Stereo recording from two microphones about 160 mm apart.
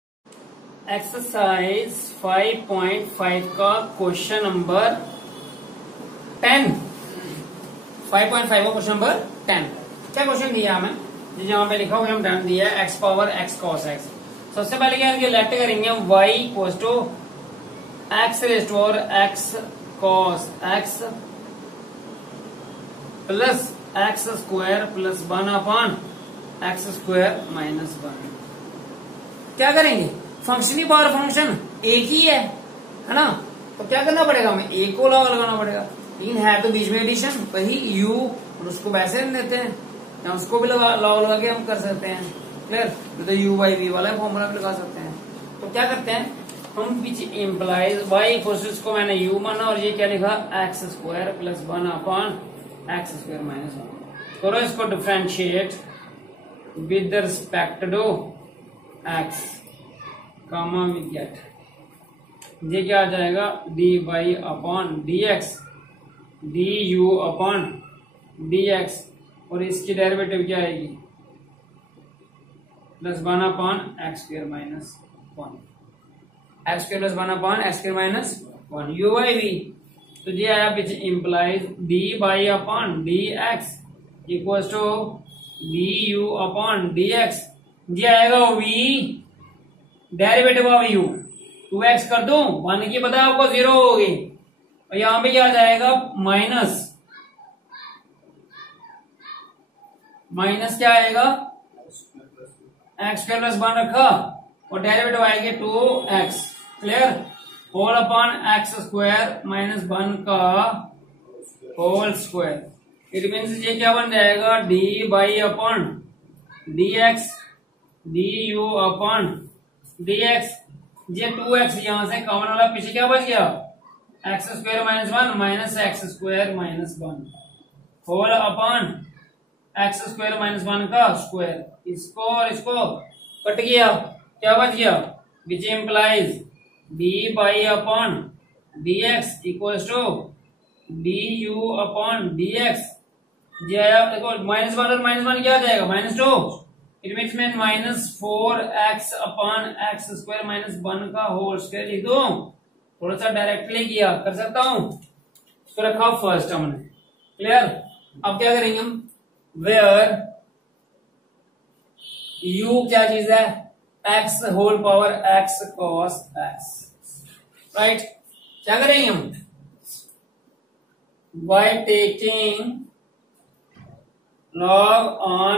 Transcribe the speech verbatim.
Exercise five point five का question number ten five point five का question number ten. क्या question दिया हमें, जहां पे लिखा हुआ हम टेन दिया है x power x cos x. सबसे पहले क्या है, लेट करेंगे Y equal to x raise to और x cos x plus x square plus one upon x square minus one. क्या करेंगे, फंक्शन ही पावर फंक्शन एक ही है है ना, तो क्या करना पड़ेगा हमें, एक को लॉग लगाना पड़ेगा। तीन है तो बीच में एडिशन, वही यू और उसको वैसे लेते हैं या उसको भी लगा लॉग लगा के हम कर सकते हैं। क्लियर, तो यू बाई वी वाला फॉर्मूला भी लगा सकते हैं। तो क्या करते हैं हम, पीछे इम्प्लाइज वाई फोर्सेस को मैंने यू माना और ये क्या लिखा x square plus one upon x square minus one. करो इसको differentiate with respect to x comma we get, ये क्या आ जाएगा D Y upon D x D you upon D x और इसकी डेरिवेटिव क्या आएगी plus one upon x square minus one, x square plus one upon x square minus one you by we. तो ये आया पीछे implies D Y upon D x equal to D you upon D x, ये आएगा we derivative of you, to x कर दो one की पता है आपको जीरो होगी और यहां पे क्या आ जाएगा माइनस माइनस क्या आएगा एक्स स्क्वायर प्लस वन रखा और डेरिवेटिव आएगी to x. Clear, whole upon x square minus one का होल स्क्वायर। इट मीन्स ये क्या बन जाएगा D by upon D x D you upon D x, ये टू एक्स यहां से कॉमन वाला पीछे क्या बच गया x square minus one minus x square minus one whole upon x square minus one का स्क्वायर, इसको और इसको कट गया क्या बच गया which implies D by upon D x equal to D you upon D x, देखो minus one और माइनस वन क्या आ जाएगा माइनस टू, इट मीन्स में minus four x upon x square minus one का होल स्क्वायर लिख दो। थोड़ा सा डायरेक्टली किया कर सकता हूं तो रखा फर्स्ट हमने। क्लियर, अब क्या करेंगे हम, वेयर यू क्या चीज है x whole power x cos x. Right, क्या करेंगे हम बाय टेकिंग लॉग ऑन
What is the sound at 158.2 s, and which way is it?
Speech, 15° right (ahead or behind).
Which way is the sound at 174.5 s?
15° right (ahead or behind).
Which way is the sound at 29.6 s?
15° right (ahead or behind).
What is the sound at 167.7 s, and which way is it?
A man's voice, 30° right (ahead or behind).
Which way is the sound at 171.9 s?
20° right (ahead or behind).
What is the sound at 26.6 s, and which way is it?
Speech, centre (ahead or behind).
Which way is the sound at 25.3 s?
5° left (ahead or behind).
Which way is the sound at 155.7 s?
10° right (ahead or behind).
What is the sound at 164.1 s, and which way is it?
Speech, 15° right (ahead or behind).